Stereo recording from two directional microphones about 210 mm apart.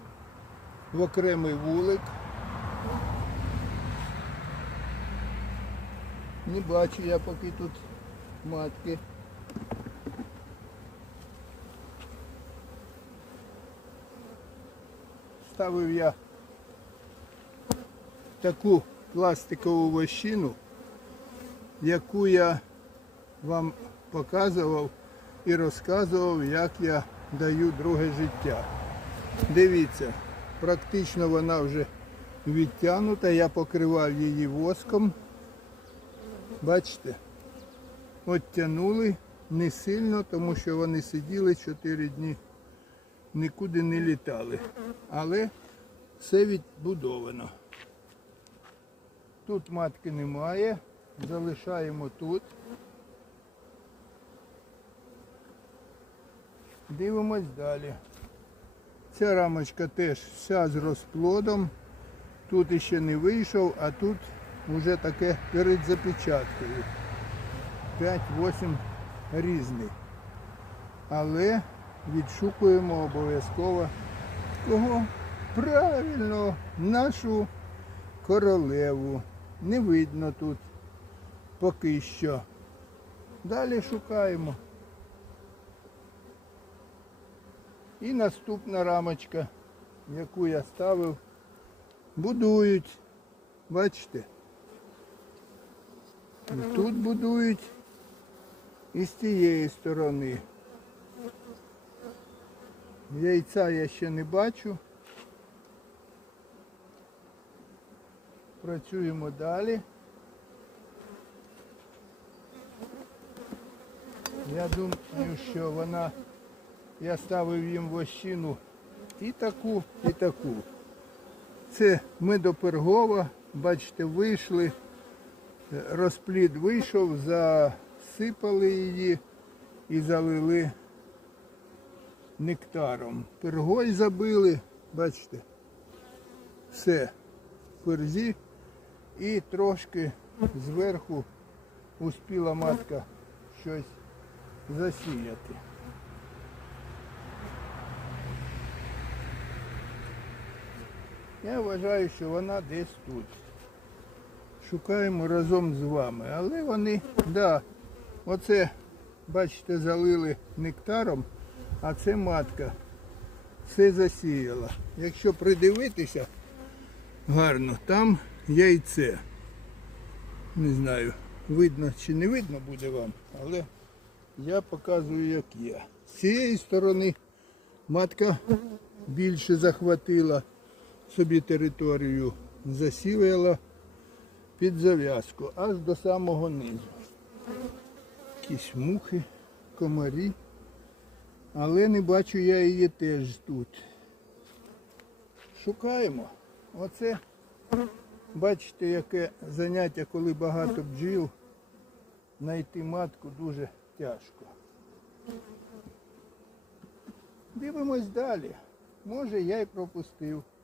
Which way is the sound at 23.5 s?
15° left (ahead or behind).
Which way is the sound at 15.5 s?
10° left (ahead or behind).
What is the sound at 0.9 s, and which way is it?
Speech, 20° left (ahead or behind).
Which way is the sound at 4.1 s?
55° left (ahead or behind).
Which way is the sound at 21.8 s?
15° left (ahead or behind).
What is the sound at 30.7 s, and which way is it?
Speech, 20° left (ahead or behind).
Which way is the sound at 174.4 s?
25° left (ahead or behind).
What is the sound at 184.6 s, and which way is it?
Speech, 25° left (ahead or behind).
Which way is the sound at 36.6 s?
20° left (ahead or behind).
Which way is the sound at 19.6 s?
15° left (ahead or behind).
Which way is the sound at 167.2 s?
50° left (ahead or behind).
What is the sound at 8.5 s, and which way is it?
Speech, 30° left (ahead or behind).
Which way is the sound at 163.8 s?
10° left (ahead or behind).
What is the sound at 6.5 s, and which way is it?
Speech, 25° left (ahead or behind).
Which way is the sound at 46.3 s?
20° left (ahead or behind).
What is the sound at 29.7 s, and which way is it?
Speech, 60° left (ahead or behind).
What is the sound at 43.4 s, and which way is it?
Speech, 10° left (ahead or behind).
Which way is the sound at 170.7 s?
50° left (ahead or behind).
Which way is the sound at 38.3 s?
15° left (ahead or behind).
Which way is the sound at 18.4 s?
20° left (ahead or behind).